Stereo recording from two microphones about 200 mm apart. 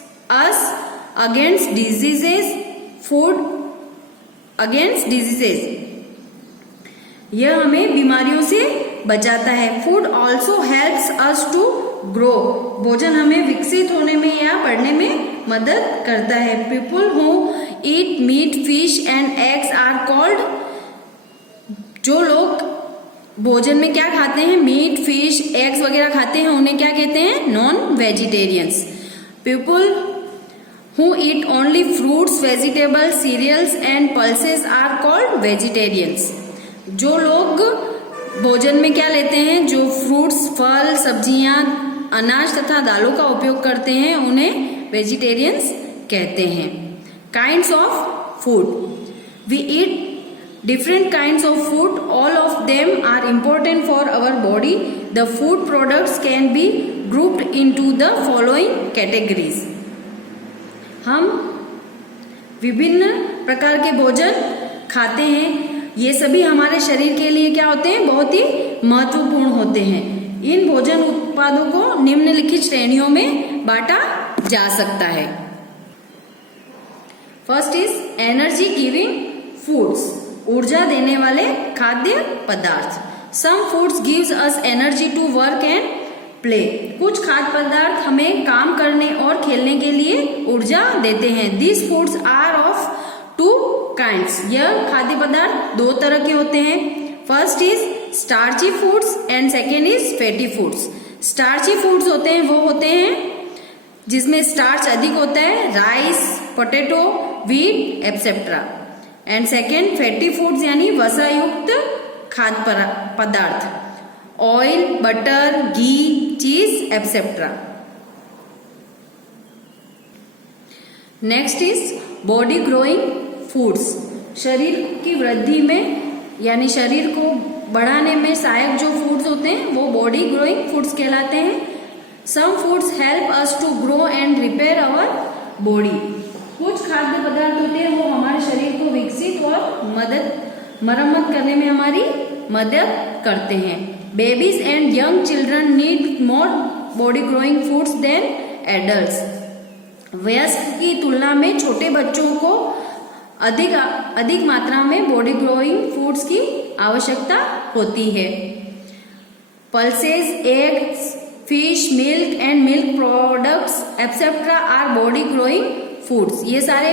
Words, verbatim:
us against diseases, food against diseases, यह हमें बीमारियों से बचाता है। Food also helps us to grow, भोजन हमें विकसित होने में या बढ़ने में मदद करता है। People who eat meat, fish and eggs are called, जो लोग भोजन में क्या खाते हैं, मीट, फिश, एग्स वगैरह खाते हैं, उन्हें क्या कहते हैं, non vegetarians. People who eat only fruits, vegetables, serials and pulses are called vegetarians, जो लोग भोजन में क्या लेते हैं, जो फ्रूट्स, फल, सब्जियां, अनाज तथा दालों का उपयोग करते हैं, उन्हें वेजिटेरियंस कहते हैं। Kinds of food, we eat different kinds of food, all of them are important for our body. The food products can be grouped into the following categories. हम विभिन्न प्रकार के भोजन खाते हैं, ये सभी हमारे शरीर के लिए क्या होते हैं, बहुत ही महत्वपूर्ण होते हैं। इन भोजन उत्पादों को निम्नलिखित श्रेणियों में बांटा जा सकता है। First is energy giving foods, ऊर्जा देने वाले खाद्य पदार्थ। सम foods gives us energy to work and play, कुछ खाद्य पदार्थ हमें काम करने और खेलने के लिए ऊर्जा देते हैं। This foods are of two kinds, यह खाद्य पदार्थ दो तरह के होते हैं। First is starchy foods and second is fatty foods. Starchy foods होते हैं वो होते हैं जिसमें स्टार्च अधिक होता है, rice, potato, wheat etcetera. And second fatty foods यानी वसायुक्त खाद्य पदार्थ, ऑयल, बटर, घी, चीज etcetera. Next is body growing foods, शरीर की वृद्धि में यानी शरीर को बढ़ाने में सहायक जो फूड्स होते हैं वो बॉडी ग्रोइंग फूड्स कहलाते हैं। सम foods help us to grow and repair our body, कुछ खाद्य पदार्थ होते हैं वो हमारे शरीर को विकसित और मदद मरम्मत करने में हमारी मदद करते हैं। Babies and young children need more body growing foods then adults, वयस्क की तुलना में छोटे बच्चों को अधिक अधिक मात्रा में बॉडी ग्रोइंग फूड्स की आवश्यकता होती है। Pulses, eggs, fish, milk and milk products etcetera our body growing foods, ये सारे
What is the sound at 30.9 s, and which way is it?
A woman's voice, 60° left (ahead or behind).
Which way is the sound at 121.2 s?
60° left (ahead or behind).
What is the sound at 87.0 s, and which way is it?
A woman's voice, 60° left (ahead or behind).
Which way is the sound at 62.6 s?
60° left (ahead or behind).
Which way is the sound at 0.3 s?
60° left (ahead or behind).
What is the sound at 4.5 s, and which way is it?
A woman's voice, 60° left (ahead or behind).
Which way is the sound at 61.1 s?
60° left (ahead or behind).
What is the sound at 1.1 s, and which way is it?
A woman's voice, 60° left (ahead or behind).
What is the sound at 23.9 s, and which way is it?
A woman's voice, 60° left (ahead or behind).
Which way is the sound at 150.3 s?
60° left (ahead or behind).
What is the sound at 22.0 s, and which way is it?
A woman's voice, 60° left (ahead or behind).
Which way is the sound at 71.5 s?
60° left (ahead or behind).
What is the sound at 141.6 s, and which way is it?
A woman's voice, 55° left (ahead or behind).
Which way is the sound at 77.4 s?
55° left (ahead or behind).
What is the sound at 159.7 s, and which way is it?
A woman's voice, 55° left (ahead or behind).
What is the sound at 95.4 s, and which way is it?
A woman's voice, 60° left (ahead or behind).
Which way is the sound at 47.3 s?
60° left (ahead or behind).